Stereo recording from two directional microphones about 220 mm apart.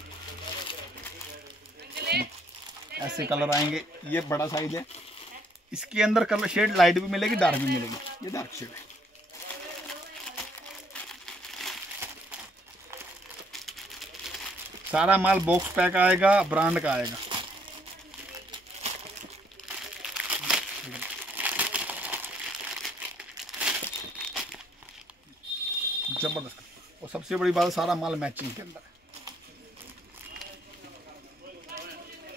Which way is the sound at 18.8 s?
30° right (ahead or behind).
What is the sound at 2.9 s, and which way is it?
Coin, 45° right (ahead or behind).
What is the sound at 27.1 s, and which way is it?
Speech, 5° right (ahead or behind).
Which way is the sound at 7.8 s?
15° left (ahead or behind).